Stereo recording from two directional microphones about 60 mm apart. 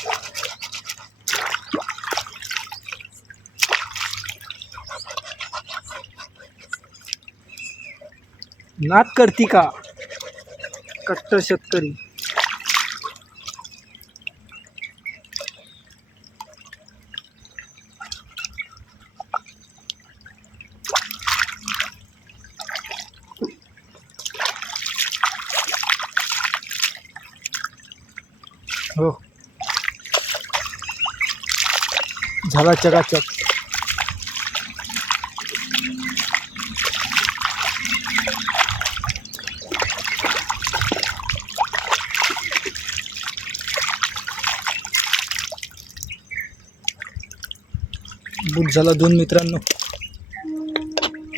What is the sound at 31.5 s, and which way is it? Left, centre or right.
Trickle, centre.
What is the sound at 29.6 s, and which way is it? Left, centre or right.
Bathtub, centre.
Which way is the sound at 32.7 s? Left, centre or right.
Centre.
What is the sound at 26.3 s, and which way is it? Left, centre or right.
Trickle, left.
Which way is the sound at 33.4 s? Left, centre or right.
Left.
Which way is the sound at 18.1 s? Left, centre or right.
Centre.